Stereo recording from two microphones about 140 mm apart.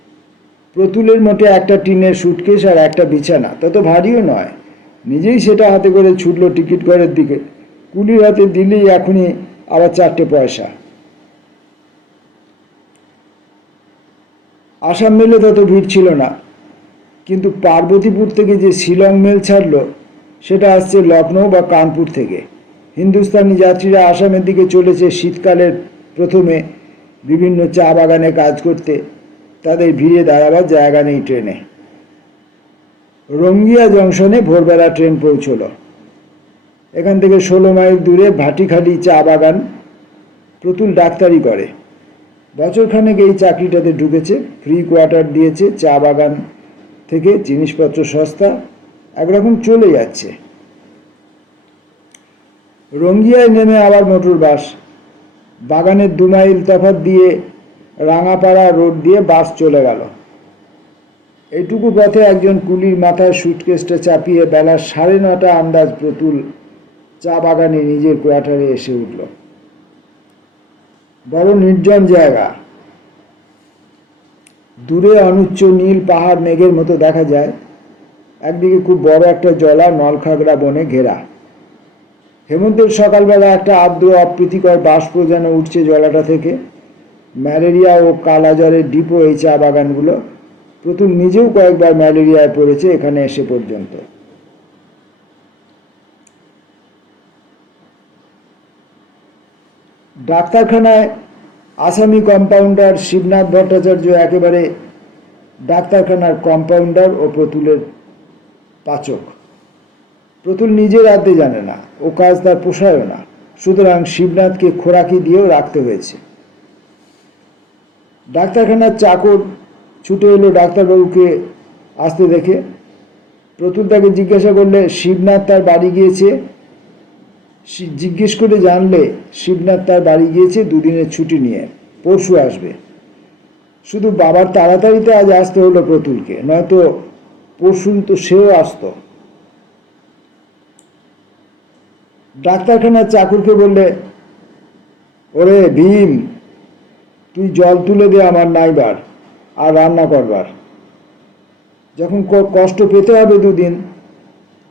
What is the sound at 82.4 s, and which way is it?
A man's voice, 60° left (ahead or behind).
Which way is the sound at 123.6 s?
60° left (ahead or behind).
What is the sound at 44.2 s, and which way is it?
A man's voice, 60° left (ahead or behind).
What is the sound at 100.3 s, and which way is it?
A man's voice, 55° left (ahead or behind).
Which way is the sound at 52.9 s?
55° left (ahead or behind).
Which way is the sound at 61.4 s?
60° left (ahead or behind).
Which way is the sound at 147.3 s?
60° left (ahead or behind).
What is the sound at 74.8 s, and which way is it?
A man's voice, 60° left (ahead or behind).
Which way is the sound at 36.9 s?
60° left (ahead or behind).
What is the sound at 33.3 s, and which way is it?
A man's voice, 55° left (ahead or behind).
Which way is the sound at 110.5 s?
60° left (ahead or behind).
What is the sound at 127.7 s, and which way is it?
A man's voice, 60° left (ahead or behind).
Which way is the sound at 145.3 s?
60° left (ahead or behind).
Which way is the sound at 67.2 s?
70° left (ahead or behind).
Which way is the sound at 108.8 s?
70° left (ahead or behind).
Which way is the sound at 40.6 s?
55° left (ahead or behind).